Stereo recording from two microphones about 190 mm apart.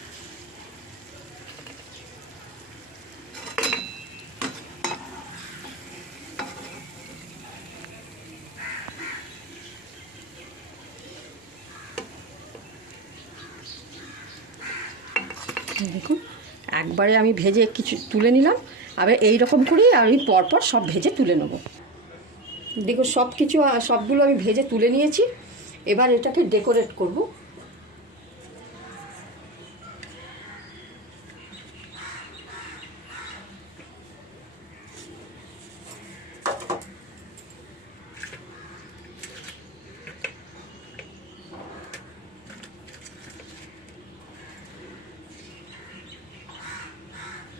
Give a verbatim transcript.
দেখুন একবারে আমি ভেজে কিছু তুলে নিলাম, আবার এই রকম করেই আমি পরপর সব ভেজে তুলে নেব। দেখুন সব কিছু সবগুলো আমি ভেজে তুলে নিয়েছি, এবার এটাকে ডেকোরেট করব।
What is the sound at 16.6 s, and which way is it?
Speech, 60° right (ahead or behind).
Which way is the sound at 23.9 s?
50° right (ahead or behind).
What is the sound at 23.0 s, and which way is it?
Speech, 40° right (ahead or behind).